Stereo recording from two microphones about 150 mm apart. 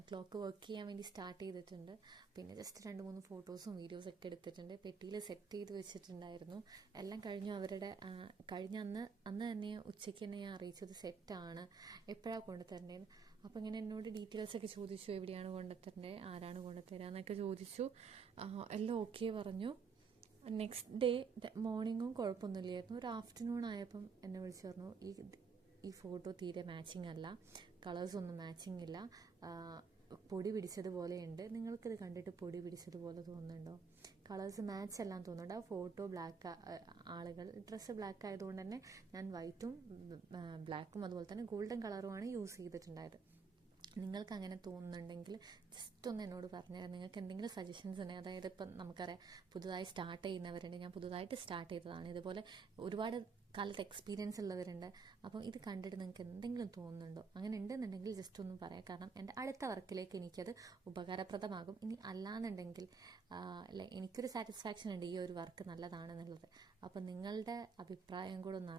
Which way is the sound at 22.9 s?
30° right (ahead or behind).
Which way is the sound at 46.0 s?
25° right (ahead or behind).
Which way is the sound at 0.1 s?
30° right (ahead or behind).